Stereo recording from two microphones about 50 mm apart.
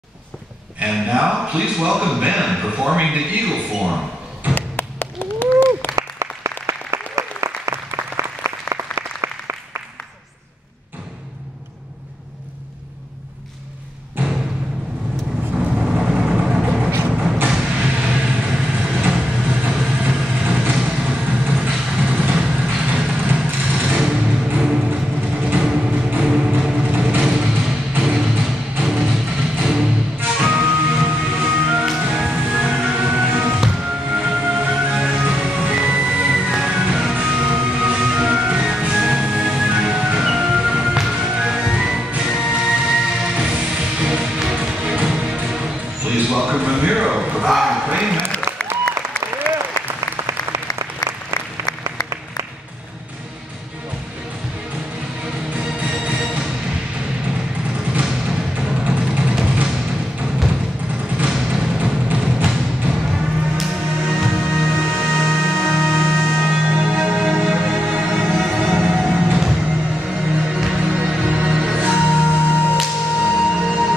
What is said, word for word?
And now, please welcome Ben performing the Eagle Form. Please welcome Ramiro providing plain method.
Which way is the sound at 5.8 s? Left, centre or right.
Left.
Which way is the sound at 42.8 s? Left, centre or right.
Centre.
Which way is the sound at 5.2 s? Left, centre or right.
Left.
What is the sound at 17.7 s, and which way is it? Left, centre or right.
Vehicle, right.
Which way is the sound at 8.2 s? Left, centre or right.
Right.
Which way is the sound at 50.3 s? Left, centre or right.
Right.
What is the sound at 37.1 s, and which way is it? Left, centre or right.
Music, right.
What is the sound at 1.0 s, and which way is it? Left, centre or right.
A man's voice, centre.